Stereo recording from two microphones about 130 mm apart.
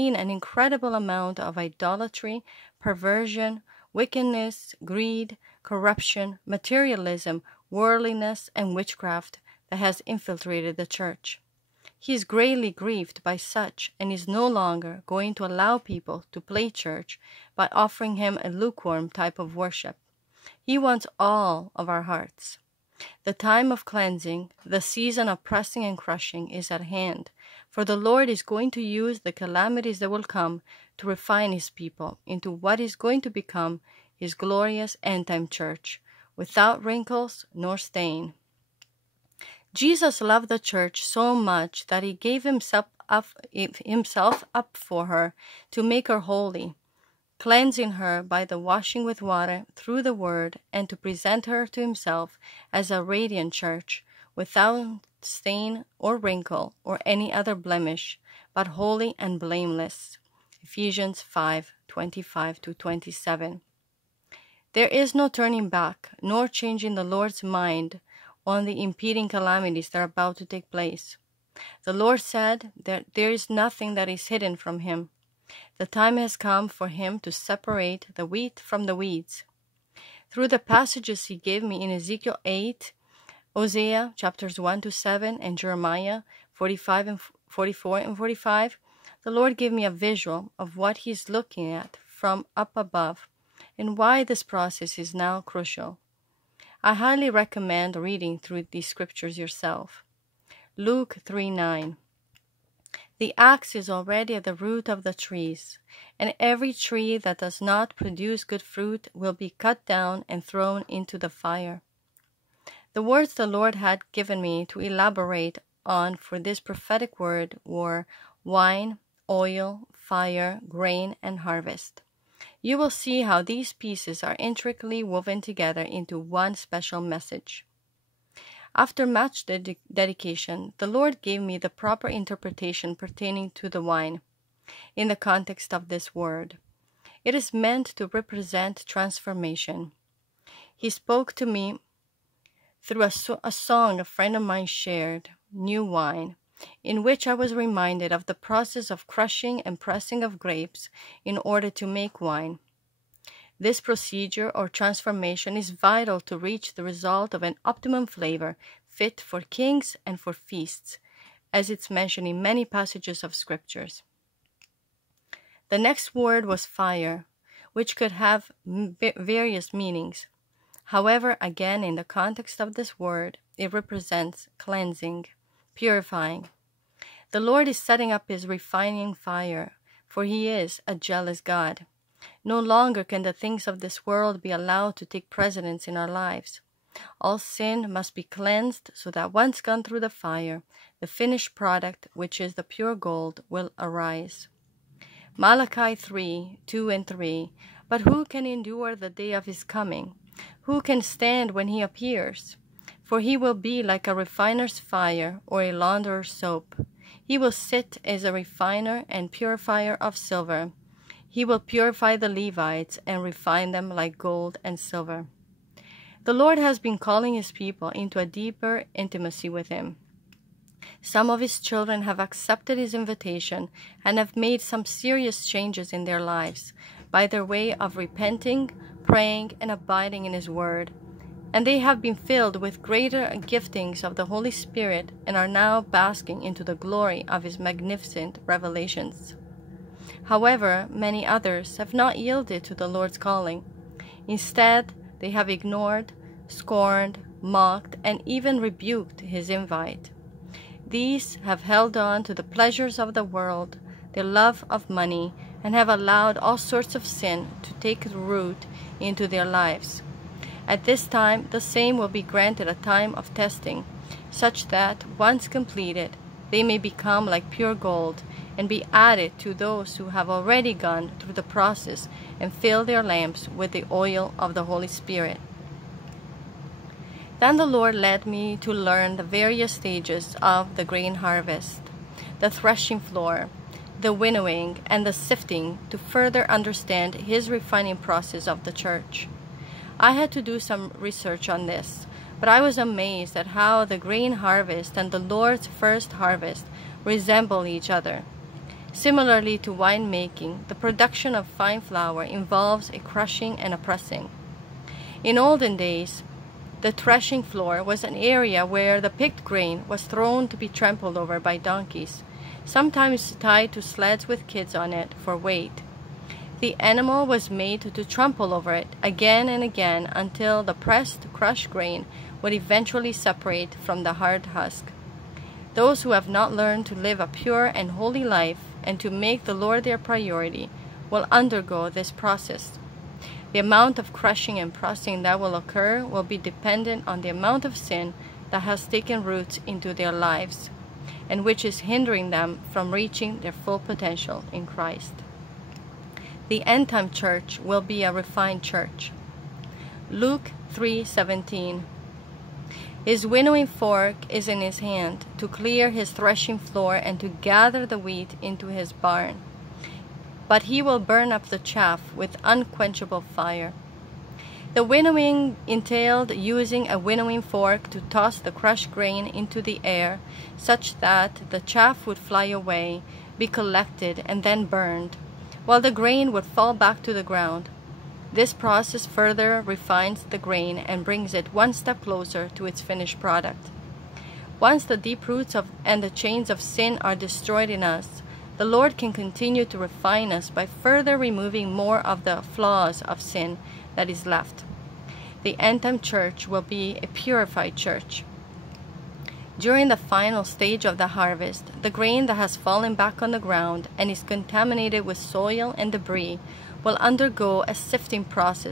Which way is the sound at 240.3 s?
45° right (ahead or behind).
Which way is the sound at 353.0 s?
50° right (ahead or behind).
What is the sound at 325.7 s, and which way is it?
Speech, 45° right (ahead or behind).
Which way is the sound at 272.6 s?
45° right (ahead or behind).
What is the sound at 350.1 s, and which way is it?
Speech, 45° right (ahead or behind).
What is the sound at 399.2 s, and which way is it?
Speech, 50° right (ahead or behind).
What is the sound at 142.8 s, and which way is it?
Speech, 50° right (ahead or behind).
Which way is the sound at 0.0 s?
50° right (ahead or behind).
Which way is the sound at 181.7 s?
45° right (ahead or behind).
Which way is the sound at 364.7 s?
45° right (ahead or behind).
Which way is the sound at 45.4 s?
50° right (ahead or behind).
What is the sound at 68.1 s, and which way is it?
Speech, 50° right (ahead or behind).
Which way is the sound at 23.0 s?
45° right (ahead or behind).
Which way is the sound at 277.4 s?
45° right (ahead or behind).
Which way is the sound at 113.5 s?
50° right (ahead or behind).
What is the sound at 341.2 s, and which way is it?
Speech, 45° right (ahead or behind).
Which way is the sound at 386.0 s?
45° right (ahead or behind).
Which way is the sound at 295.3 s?
45° right (ahead or behind).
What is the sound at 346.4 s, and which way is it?
Speech, 50° right (ahead or behind).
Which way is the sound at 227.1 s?
45° right (ahead or behind).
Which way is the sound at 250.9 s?
45° right (ahead or behind).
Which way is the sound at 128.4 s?
45° right (ahead or behind).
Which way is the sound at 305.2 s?
45° right (ahead or behind).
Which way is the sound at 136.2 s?
40° right (ahead or behind).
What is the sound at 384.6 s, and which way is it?
Speech, 50° right (ahead or behind).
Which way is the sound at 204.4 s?
45° right (ahead or behind).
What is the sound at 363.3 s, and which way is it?
Speech, 50° right (ahead or behind).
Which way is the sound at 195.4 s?
45° right (ahead or behind).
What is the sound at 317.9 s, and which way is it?
Speech, 45° right (ahead or behind).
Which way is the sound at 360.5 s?
50° right (ahead or behind).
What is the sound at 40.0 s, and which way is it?
Speech, 40° right (ahead or behind).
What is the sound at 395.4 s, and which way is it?
Speech, 50° right (ahead or behind).